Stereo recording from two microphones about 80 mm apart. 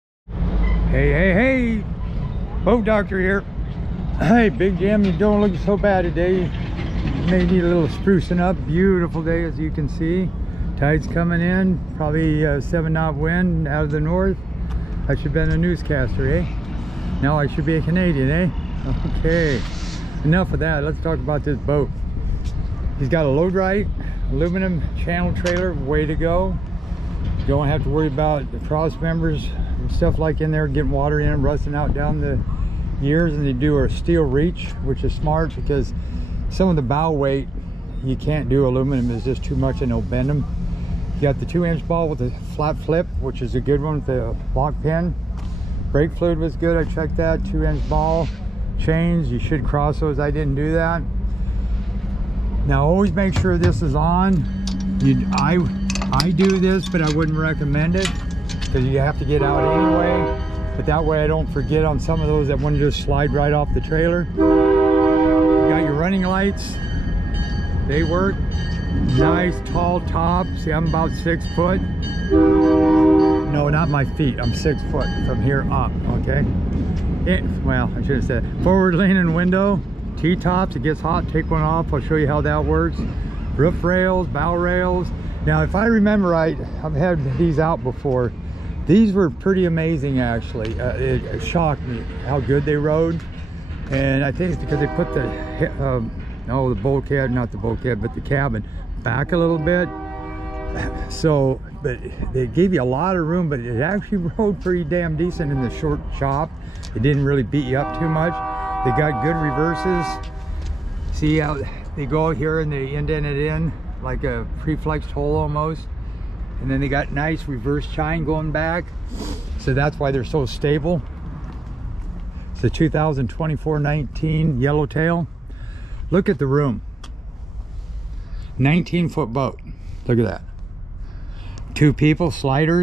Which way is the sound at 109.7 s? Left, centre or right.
Centre.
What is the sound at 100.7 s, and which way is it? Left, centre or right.
Speech, right.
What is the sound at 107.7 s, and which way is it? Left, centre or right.
Speech, right.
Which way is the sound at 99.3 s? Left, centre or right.
Left.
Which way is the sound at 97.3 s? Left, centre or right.
Right.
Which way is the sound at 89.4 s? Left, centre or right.
Right.